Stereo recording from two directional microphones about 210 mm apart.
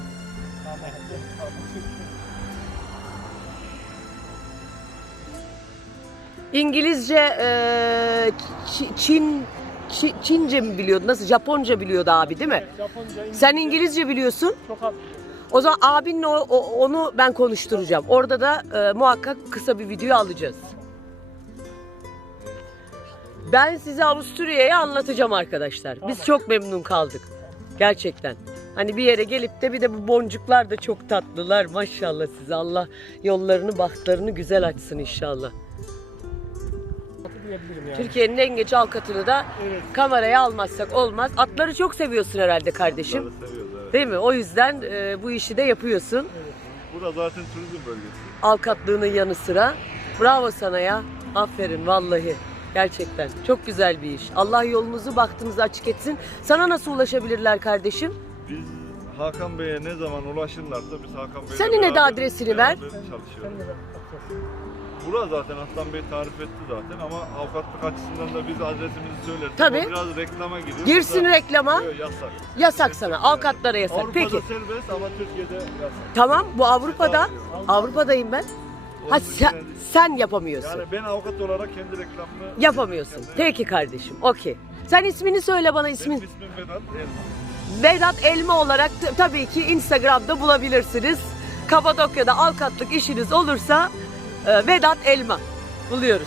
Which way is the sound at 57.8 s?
15° left (ahead or behind).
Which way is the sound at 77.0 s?
15° left (ahead or behind).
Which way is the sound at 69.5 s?
15° left (ahead or behind).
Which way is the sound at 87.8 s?
10° left (ahead or behind).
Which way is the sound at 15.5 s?
15° left (ahead or behind).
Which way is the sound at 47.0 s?
Centre (ahead or behind).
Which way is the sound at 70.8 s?
15° left (ahead or behind).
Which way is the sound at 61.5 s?
15° left (ahead or behind).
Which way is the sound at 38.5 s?
5° left (ahead or behind).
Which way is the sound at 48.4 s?
15° left (ahead or behind).